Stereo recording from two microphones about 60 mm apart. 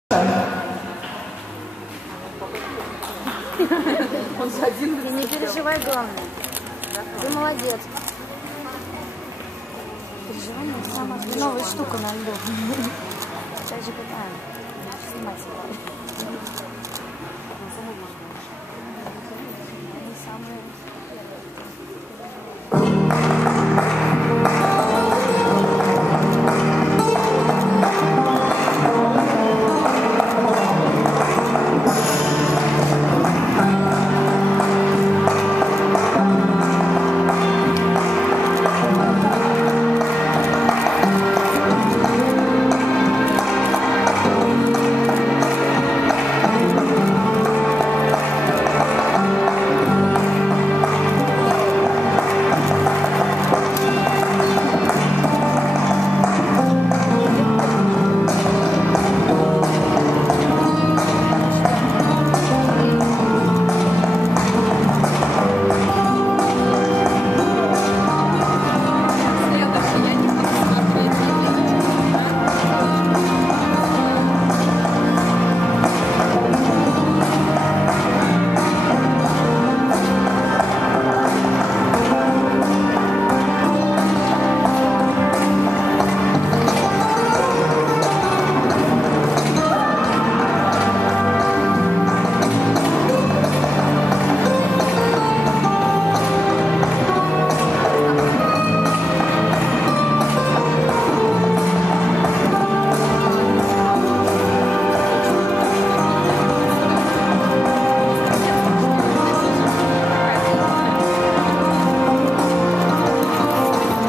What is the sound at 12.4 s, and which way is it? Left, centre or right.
Bird, right.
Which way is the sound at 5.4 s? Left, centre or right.
Left.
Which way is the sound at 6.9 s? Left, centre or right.
Right.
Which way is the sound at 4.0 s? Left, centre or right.
Left.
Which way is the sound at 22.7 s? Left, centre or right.
Left.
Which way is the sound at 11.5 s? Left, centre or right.
Left.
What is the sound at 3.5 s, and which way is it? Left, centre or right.
Speech, left.